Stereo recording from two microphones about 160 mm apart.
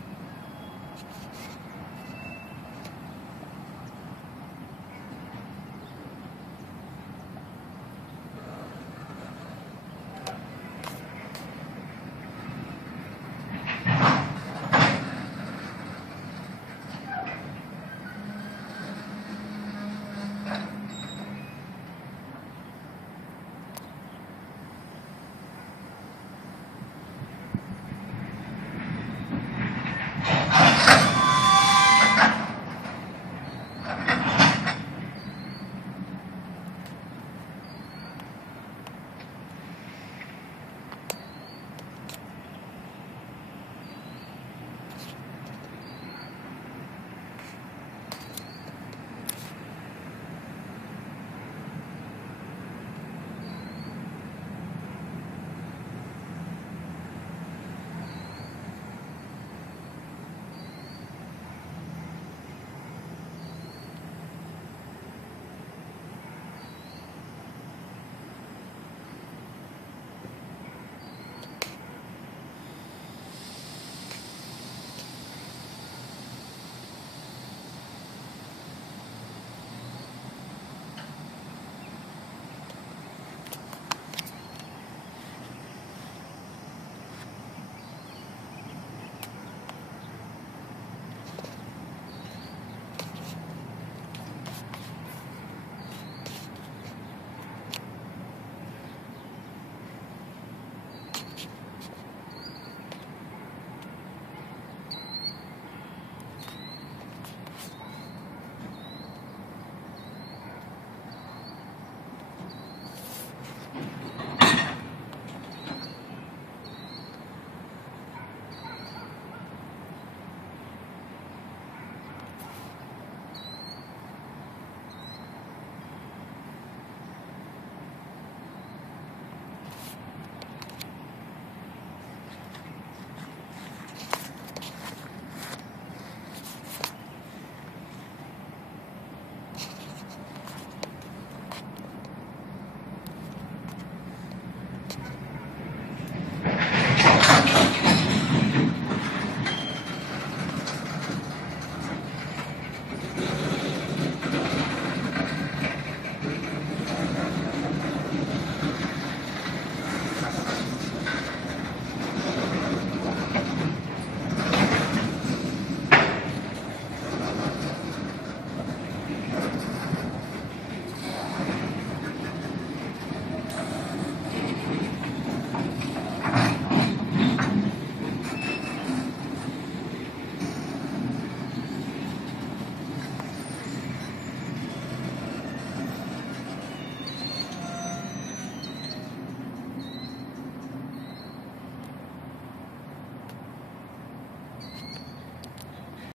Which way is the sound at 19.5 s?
Centre (ahead or behind).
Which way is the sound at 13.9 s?
Centre (ahead or behind).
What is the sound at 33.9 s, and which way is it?
Train, centre (ahead or behind).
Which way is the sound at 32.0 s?
Centre (ahead or behind).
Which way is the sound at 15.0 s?
Centre (ahead or behind).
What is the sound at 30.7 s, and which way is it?
Reversing beeps, centre (ahead or behind).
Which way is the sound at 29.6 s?
55° right (ahead or behind).